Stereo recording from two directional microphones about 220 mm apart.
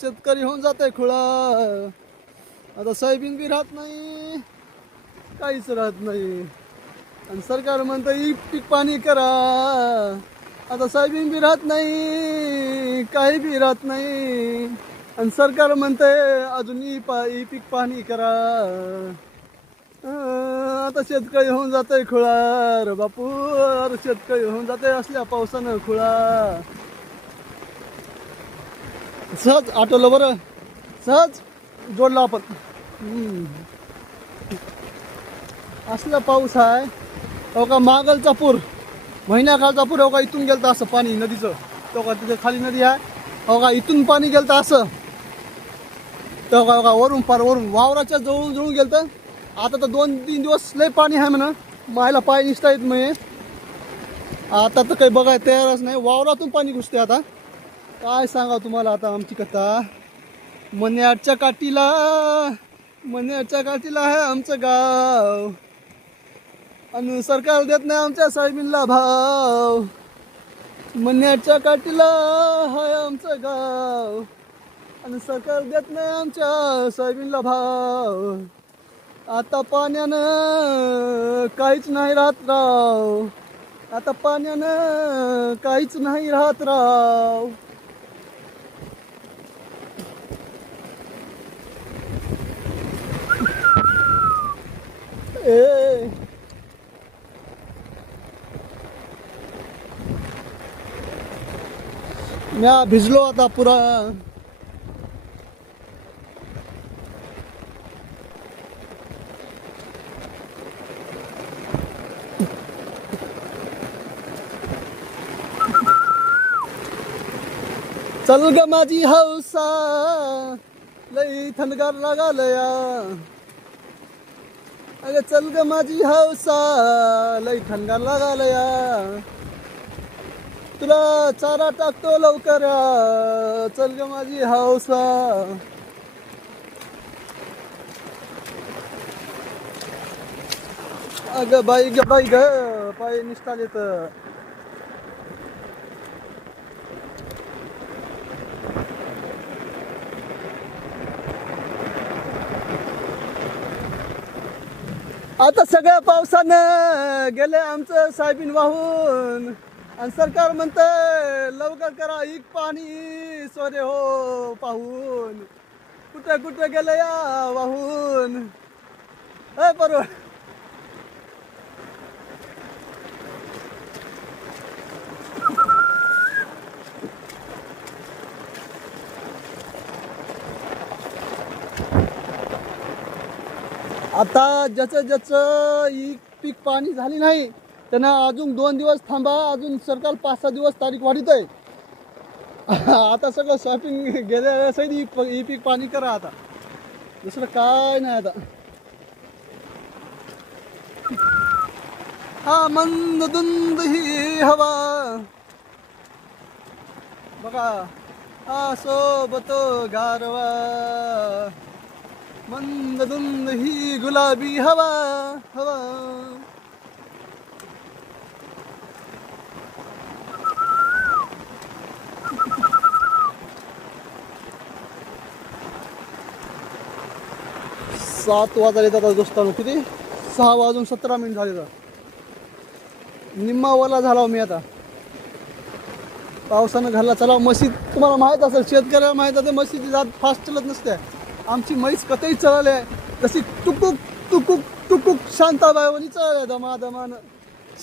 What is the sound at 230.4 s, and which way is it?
Speech, 25° right (ahead or behind).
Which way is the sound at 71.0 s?
35° right (ahead or behind).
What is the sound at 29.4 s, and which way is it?
Speech, 30° right (ahead or behind).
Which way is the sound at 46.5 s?
20° right (ahead or behind).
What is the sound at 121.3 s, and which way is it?
Speech, 15° right (ahead or behind).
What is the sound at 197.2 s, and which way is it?
Speech, 25° right (ahead or behind).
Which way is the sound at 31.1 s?
20° right (ahead or behind).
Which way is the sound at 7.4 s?
15° right (ahead or behind).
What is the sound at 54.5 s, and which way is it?
Speech, 25° right (ahead or behind).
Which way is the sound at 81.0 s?
10° right (ahead or behind).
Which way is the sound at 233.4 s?
Centre (ahead or behind).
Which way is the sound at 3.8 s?
20° right (ahead or behind).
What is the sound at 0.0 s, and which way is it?
Speech, 45° right (ahead or behind).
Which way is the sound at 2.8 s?
45° right (ahead or behind).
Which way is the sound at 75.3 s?
10° right (ahead or behind).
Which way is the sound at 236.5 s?
15° right (ahead or behind).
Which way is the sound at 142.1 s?
15° left (ahead or behind).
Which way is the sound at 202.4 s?
10° left (ahead or behind).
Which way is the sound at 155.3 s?
20° right (ahead or behind).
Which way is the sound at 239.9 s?
10° right (ahead or behind).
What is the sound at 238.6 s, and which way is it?
Speech, 40° right (ahead or behind).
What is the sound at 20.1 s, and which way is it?
Speech, 10° right (ahead or behind).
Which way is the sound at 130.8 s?
15° right (ahead or behind).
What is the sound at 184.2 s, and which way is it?
Speech, 10° right (ahead or behind).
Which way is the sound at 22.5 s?
10° right (ahead or behind).